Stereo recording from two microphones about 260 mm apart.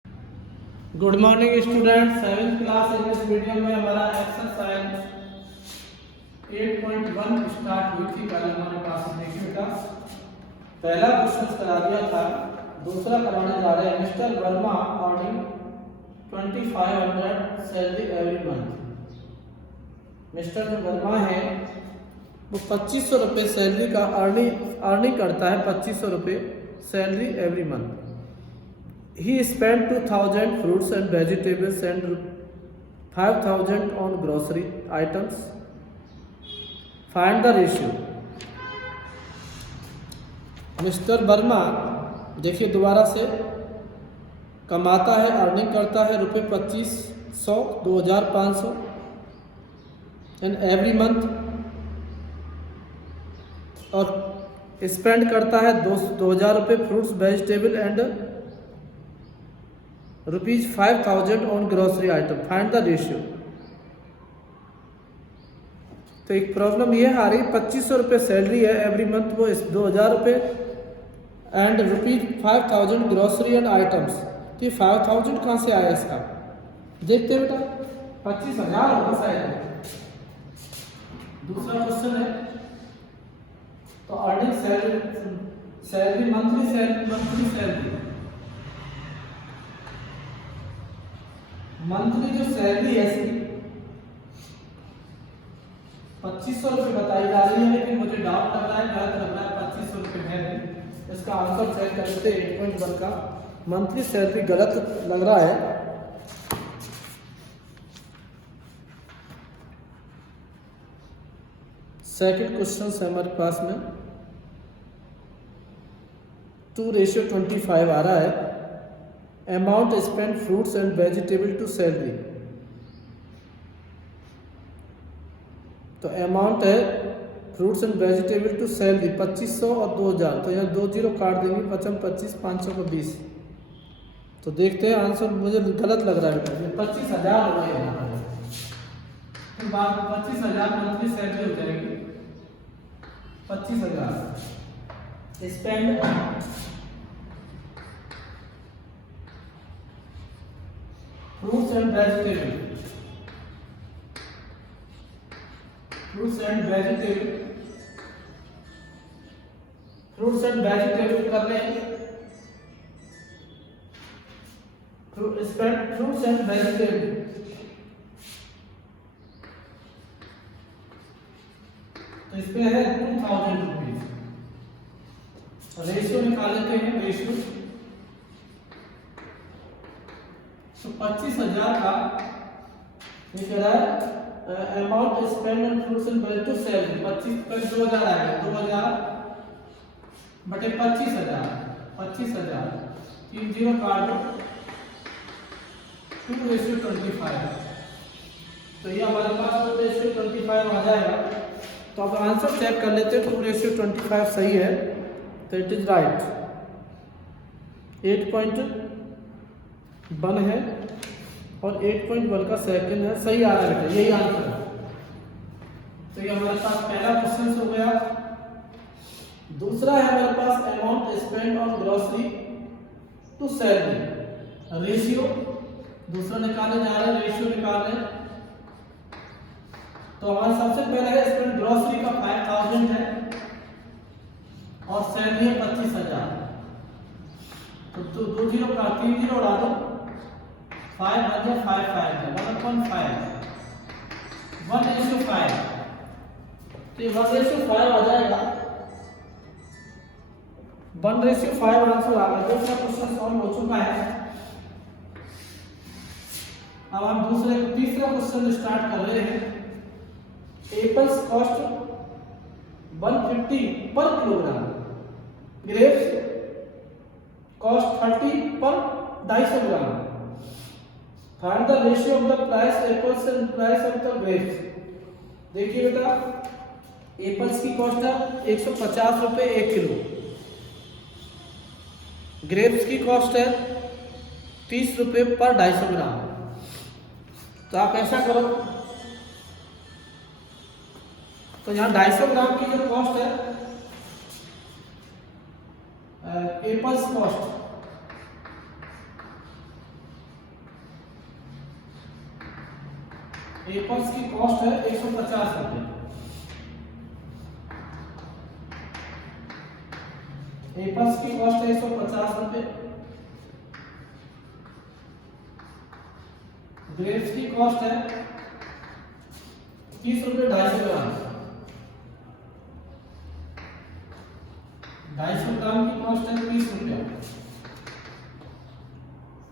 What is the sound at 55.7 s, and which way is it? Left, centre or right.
Speech, centre.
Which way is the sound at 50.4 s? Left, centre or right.
Centre.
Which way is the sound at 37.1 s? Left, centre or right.
Centre.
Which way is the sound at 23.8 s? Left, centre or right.
Centre.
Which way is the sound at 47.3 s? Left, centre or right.
Centre.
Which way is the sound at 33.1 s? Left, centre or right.
Centre.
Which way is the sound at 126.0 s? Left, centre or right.
Centre.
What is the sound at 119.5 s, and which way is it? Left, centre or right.
A man's voice, centre.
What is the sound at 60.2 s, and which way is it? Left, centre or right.
A man's voice, centre.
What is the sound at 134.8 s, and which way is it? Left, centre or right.
A man's voice, centre.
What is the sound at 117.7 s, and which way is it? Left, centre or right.
A man's voice, centre.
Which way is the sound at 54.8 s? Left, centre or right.
Centre.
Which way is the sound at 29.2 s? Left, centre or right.
Centre.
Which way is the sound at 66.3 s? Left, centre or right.
Centre.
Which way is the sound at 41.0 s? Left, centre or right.
Centre.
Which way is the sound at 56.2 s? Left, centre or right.
Centre.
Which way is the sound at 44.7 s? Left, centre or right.
Centre.